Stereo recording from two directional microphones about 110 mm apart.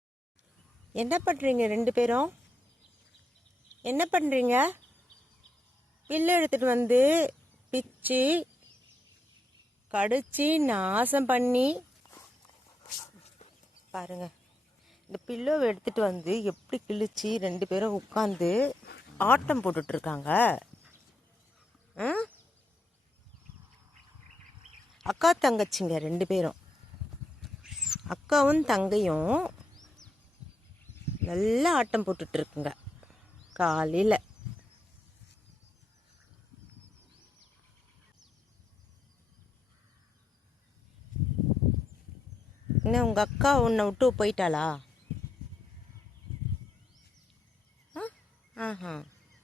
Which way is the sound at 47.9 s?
10° left (ahead or behind).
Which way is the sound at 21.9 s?
5° left (ahead or behind).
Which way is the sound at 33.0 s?
Centre (ahead or behind).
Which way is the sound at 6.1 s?
15° right (ahead or behind).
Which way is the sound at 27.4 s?
5° right (ahead or behind).